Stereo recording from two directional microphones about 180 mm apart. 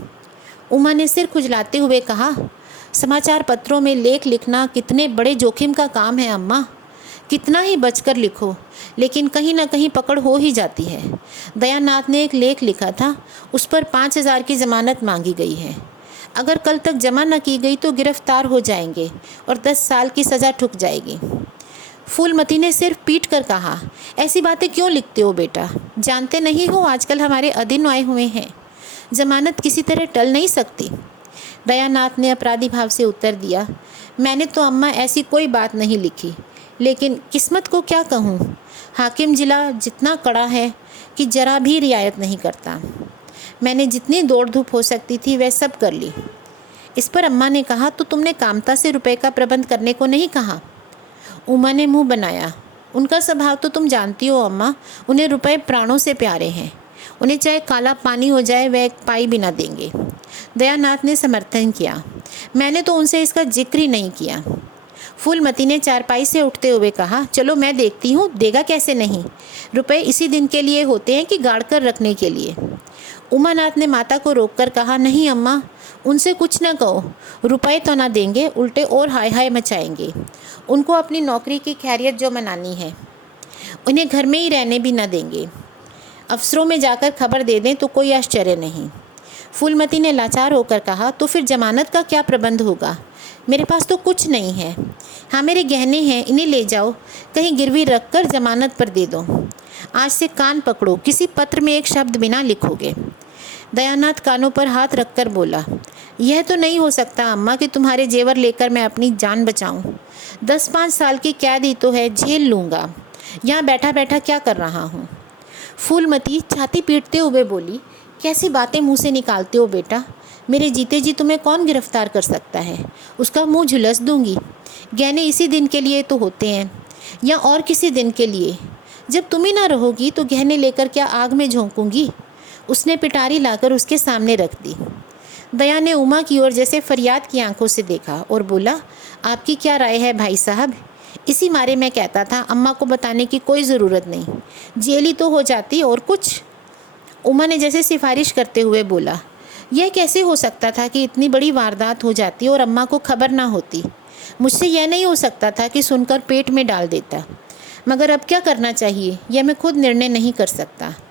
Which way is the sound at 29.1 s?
45° right (ahead or behind).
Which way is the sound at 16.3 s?
45° right (ahead or behind).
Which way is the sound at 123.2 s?
50° right (ahead or behind).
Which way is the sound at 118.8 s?
35° right (ahead or behind).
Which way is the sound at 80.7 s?
15° right (ahead or behind).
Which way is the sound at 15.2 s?
75° right (ahead or behind).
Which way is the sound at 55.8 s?
50° right (ahead or behind).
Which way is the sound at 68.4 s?
40° right (ahead or behind).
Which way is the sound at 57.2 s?
55° right (ahead or behind).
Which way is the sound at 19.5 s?
45° right (ahead or behind).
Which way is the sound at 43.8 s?
50° right (ahead or behind).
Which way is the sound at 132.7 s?
35° right (ahead or behind).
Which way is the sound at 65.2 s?
45° right (ahead or behind).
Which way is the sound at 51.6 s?
35° right (ahead or behind).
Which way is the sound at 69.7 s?
50° right (ahead or behind).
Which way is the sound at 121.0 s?
35° right (ahead or behind).